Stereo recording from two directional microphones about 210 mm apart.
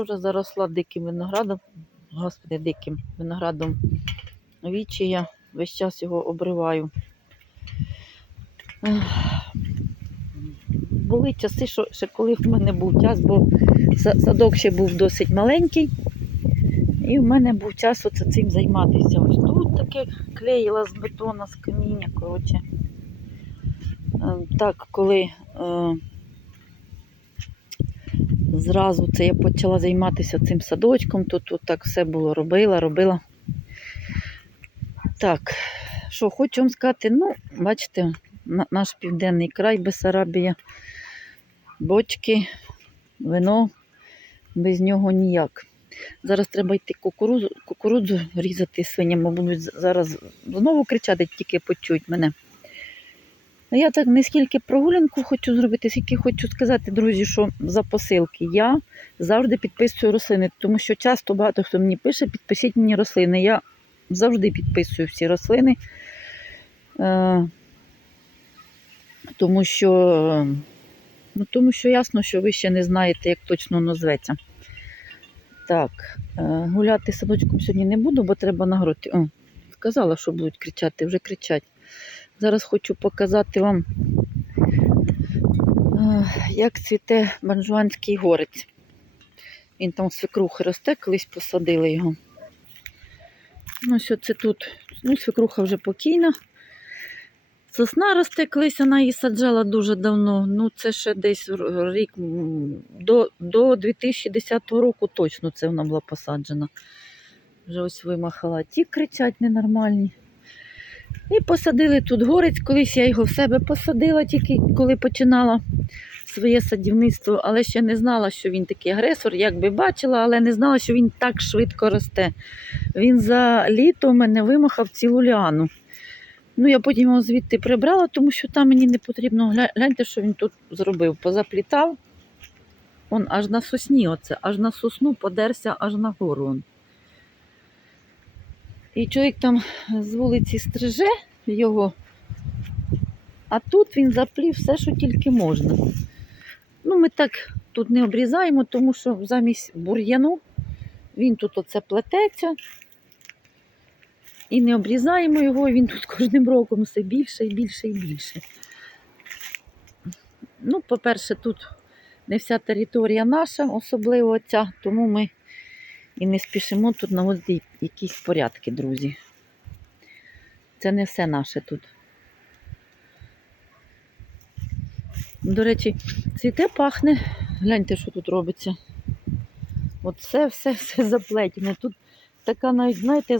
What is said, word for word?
Дуже заросла диким виноградом, господи, диким виноградом вічі. Я весь час його обриваю. Були часи, що ще коли в мене був час, бо садок ще був досить маленький, і в мене був час оце цим займатися. Ось тут таке клеїла з бетона, з каміння, коротше. Так, коли е, зразу це я почала займатися цим садочком, то тут так все було робила, робила. Так, що хочу вам сказати, ну, бачите, на, наш південний край, Бессарабія, бочки, вино, без нього ніяк. Зараз треба йти кукурудзу, кукурудзу різати свиням, бо будуть зараз знову кричати, тільки почують мене. Я так не скільки прогулянку хочу зробити, скільки хочу сказати, друзі, що за посилки я завжди підписую рослини, тому що часто багато хто мені пише, підпишіть мені рослини. Я завжди підписую всі рослини, тому що, ну, тому що ясно, що ви ще не знаєте, як точно воно зветься. Так, гуляти садочком сьогодні не буду, бо треба нагороти. О, сказала, що будуть кричати, вже кричать. Зараз хочу показати вам, як цвіте банжуанський горець. Він там свекрухи росте, колись посадили його. Ну, що це тут? Ну, свекруха вже покійна. Сосна росте, колись вона її саджала дуже давно. Ну, це ще десь рік, до, до дві тисячі десятого року точно це вона була посаджена. Вже ось вимахала. Ті кричать ненормальні. І посадили тут горець, колись я його в себе посадила, тільки коли починала своє садівництво, але ще не знала, що він такий агресор, як би бачила, але не знала, що він так швидко росте. Він за літо в мене вимахав цілу ліану. Ну, я потім його звідти прибрала, тому що там мені не потрібно. Гляньте, що він тут зробив. Позаплітав, он аж на сосні оце, аж на сосну подерся, аж на гору. І чоловік там з вулиці стриже його, а тут він заплів все, що тільки можна. Ну, ми так тут не обрізаємо, тому що замість бур'яну він тут оце плететься. І не обрізаємо його, і він тут кожним роком все більше і більше і більше. Ну, по-перше, тут не вся територія наша, особливо ця, тому ми і не спішимо тут наводити якісь порядки, друзі. Це не все наше тут. До речі, цвіте, пахне. Гляньте, що тут робиться. От все, все, все заплетено. Тут така навіть, знаєте,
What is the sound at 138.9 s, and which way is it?
Speech, centre (ahead or behind).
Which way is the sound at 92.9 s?
20° right (ahead or behind).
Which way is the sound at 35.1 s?
Centre (ahead or behind).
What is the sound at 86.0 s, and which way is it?
Speech, 15° left (ahead or behind).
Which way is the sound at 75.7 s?
15° left (ahead or behind).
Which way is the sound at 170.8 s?
5° left (ahead or behind).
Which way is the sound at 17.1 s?
15° left (ahead or behind).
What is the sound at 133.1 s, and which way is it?
Speech, centre (ahead or behind).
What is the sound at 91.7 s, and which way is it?
Speech, centre (ahead or behind).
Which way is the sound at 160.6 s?
Centre (ahead or behind).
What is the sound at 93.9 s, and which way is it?
Speech, 5° left (ahead or behind).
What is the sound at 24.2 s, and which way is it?
Speech, 10° left (ahead or behind).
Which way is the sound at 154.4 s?
5° left (ahead or behind).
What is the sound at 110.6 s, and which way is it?
Speech, centre (ahead or behind).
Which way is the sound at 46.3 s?
Centre (ahead or behind).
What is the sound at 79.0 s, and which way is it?
Speech, centre (ahead or behind).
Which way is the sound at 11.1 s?
5° left (ahead or behind).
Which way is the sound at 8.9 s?
5° left (ahead or behind).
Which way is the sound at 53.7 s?
10° right (ahead or behind).